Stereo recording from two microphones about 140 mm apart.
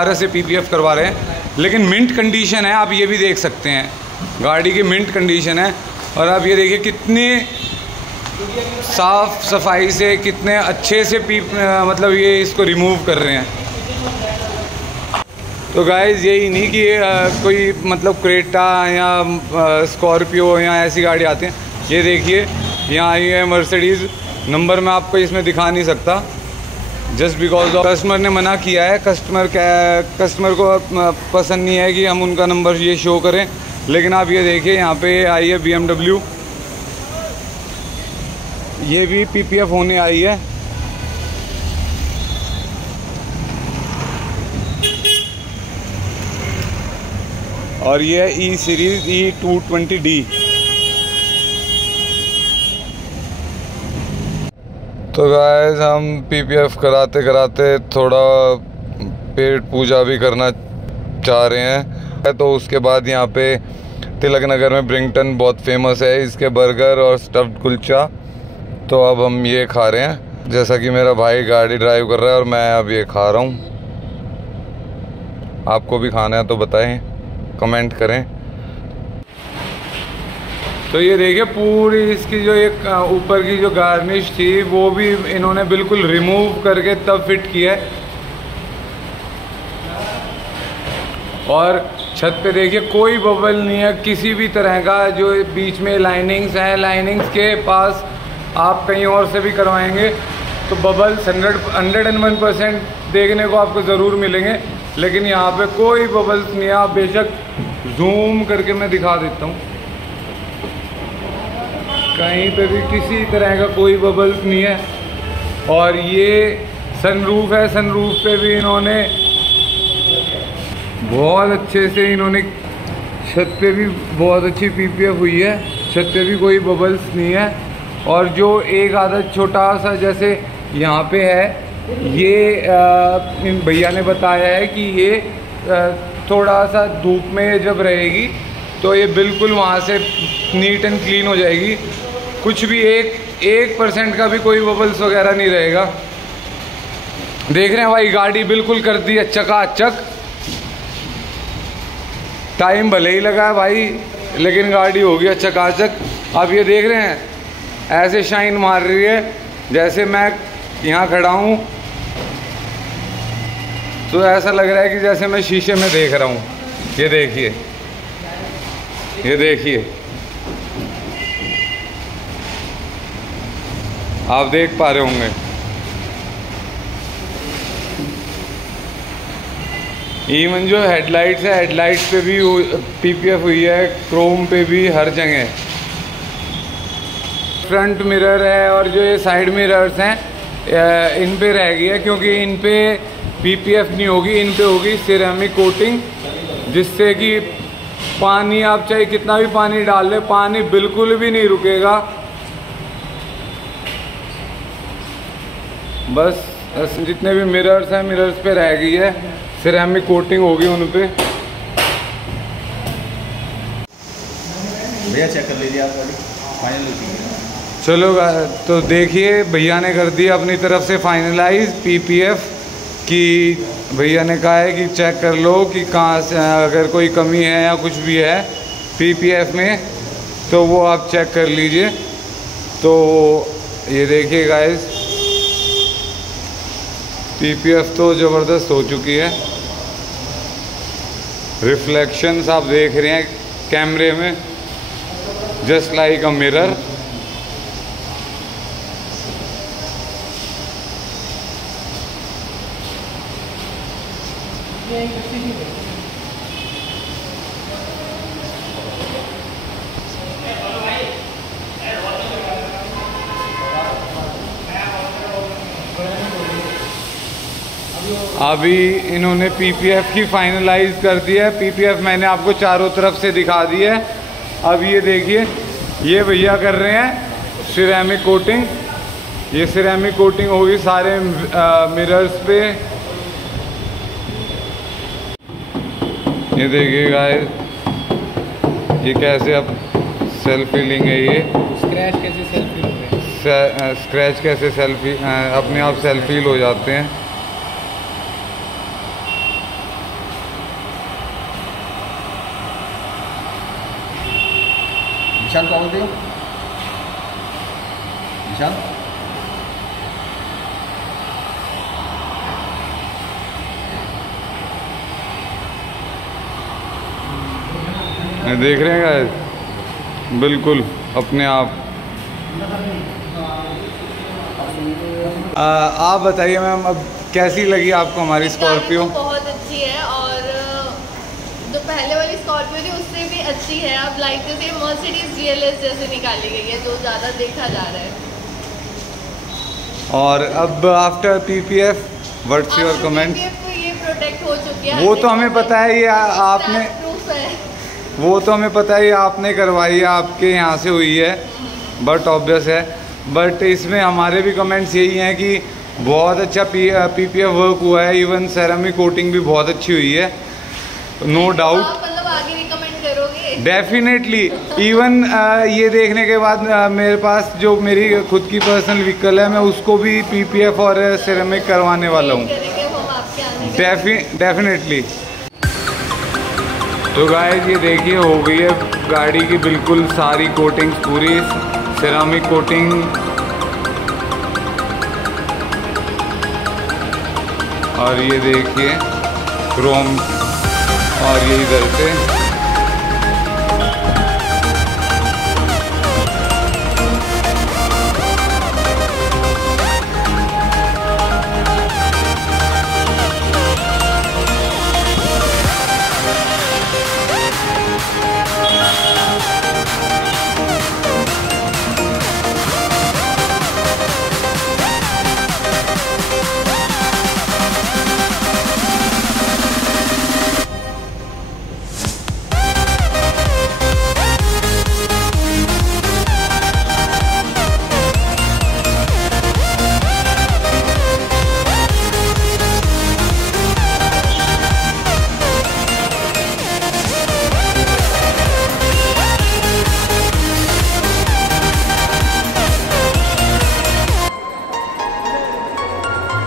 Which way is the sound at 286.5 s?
Centre (ahead or behind).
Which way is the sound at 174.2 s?
Centre (ahead or behind).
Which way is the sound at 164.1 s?
Centre (ahead or behind).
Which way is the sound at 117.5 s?
10° left (ahead or behind).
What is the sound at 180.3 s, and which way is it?
Speech, centre (ahead or behind).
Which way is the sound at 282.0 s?
5° right (ahead or behind).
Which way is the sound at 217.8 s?
5° right (ahead or behind).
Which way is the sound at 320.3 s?
Centre (ahead or behind).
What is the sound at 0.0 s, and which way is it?
A man's voice, 5° right (ahead or behind).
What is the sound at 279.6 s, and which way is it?
Speech, 5° right (ahead or behind).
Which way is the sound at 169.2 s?
5° left (ahead or behind).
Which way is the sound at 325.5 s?
Centre (ahead or behind).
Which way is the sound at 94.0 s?
5° left (ahead or behind).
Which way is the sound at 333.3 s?
10° left (ahead or behind).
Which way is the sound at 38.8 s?
25° right (ahead or behind).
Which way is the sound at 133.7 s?
5° left (ahead or behind).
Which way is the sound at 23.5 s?
Centre (ahead or behind).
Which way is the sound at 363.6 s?
5° left (ahead or behind).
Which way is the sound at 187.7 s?
5° right (ahead or behind).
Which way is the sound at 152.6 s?
10° left (ahead or behind).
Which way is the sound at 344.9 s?
10° left (ahead or behind).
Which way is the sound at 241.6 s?
5° right (ahead or behind).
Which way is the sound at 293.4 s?
Centre (ahead or behind).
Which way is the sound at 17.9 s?
10° left (ahead or behind).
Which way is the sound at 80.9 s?
Centre (ahead or behind).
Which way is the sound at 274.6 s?
15° left (ahead or behind).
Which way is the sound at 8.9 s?
5° right (ahead or behind).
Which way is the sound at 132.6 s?
10° right (ahead or behind).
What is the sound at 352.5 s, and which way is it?
A man's voice, centre (ahead or behind).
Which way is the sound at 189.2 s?
Centre (ahead or behind).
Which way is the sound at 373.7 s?
5° left (ahead or behind).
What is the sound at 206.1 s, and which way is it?
Speech, 5° left (ahead or behind).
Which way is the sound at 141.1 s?
5° right (ahead or behind).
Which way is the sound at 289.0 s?
5° left (ahead or behind).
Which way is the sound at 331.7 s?
20° left (ahead or behind).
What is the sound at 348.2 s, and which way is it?
A man's voice, centre (ahead or behind).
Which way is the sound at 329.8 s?
5° left (ahead or behind).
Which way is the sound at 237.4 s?
5° right (ahead or behind).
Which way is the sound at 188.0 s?
10° right (ahead or behind).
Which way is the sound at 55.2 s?
5° left (ahead or behind).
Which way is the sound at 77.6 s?
5° left (ahead or behind).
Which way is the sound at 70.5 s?
5° left (ahead or behind).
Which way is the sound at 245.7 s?
Centre (ahead or behind).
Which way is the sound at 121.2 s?
10° left (ahead or behind).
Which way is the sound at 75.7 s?
10° left (ahead or behind).